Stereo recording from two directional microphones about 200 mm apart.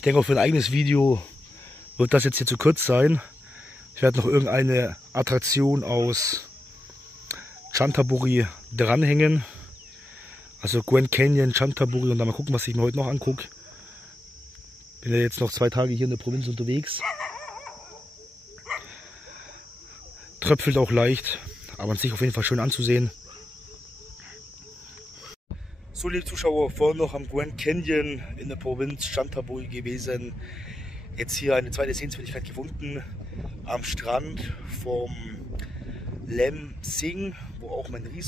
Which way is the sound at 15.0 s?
10° right (ahead or behind).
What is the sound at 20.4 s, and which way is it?
Speech, 10° right (ahead or behind).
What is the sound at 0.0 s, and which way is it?
Speech, 5° right (ahead or behind).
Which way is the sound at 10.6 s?
10° right (ahead or behind).